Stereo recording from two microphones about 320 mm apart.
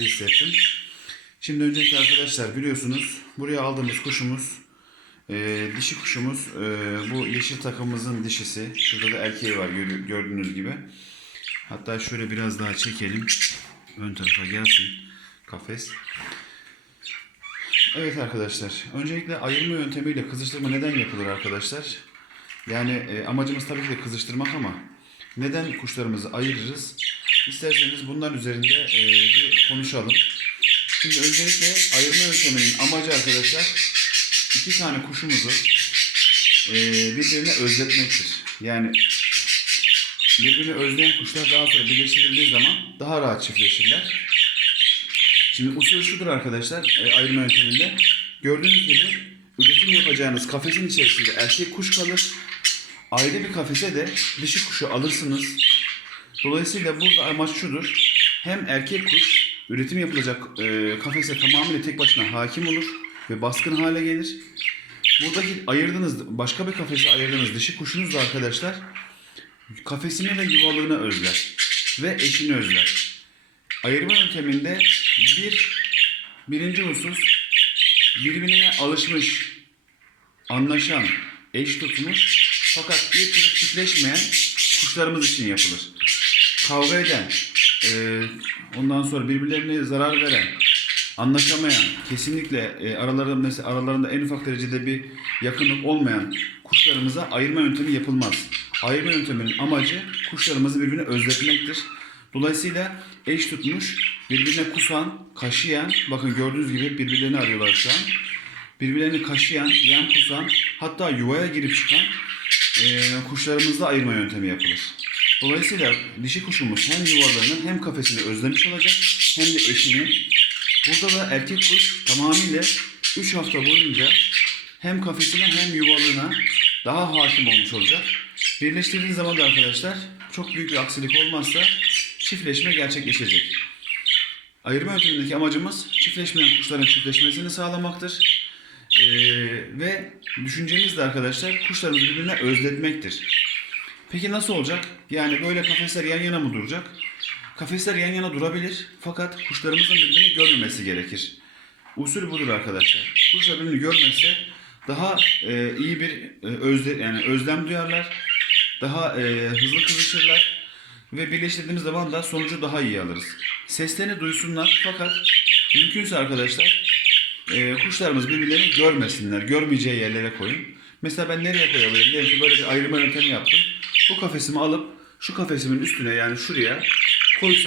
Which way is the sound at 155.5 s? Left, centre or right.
Left.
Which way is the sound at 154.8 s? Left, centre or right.
Centre.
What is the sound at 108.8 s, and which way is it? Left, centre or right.
Speech, centre.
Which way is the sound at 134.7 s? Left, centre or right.
Centre.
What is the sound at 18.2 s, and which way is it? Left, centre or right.
Speech, centre.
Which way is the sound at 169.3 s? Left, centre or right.
Left.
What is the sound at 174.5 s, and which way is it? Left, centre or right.
Squawk, centre.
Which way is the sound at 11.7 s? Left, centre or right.
Centre.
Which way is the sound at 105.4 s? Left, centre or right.
Centre.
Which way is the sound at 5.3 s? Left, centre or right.
Centre.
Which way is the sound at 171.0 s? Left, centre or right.
Centre.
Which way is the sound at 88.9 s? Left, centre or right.
Centre.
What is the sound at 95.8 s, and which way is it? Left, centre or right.
Speech, centre.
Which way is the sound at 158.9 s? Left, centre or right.
Centre.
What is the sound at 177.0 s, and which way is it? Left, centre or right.
Bird, right.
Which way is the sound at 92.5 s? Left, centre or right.
Centre.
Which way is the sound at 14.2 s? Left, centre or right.
Left.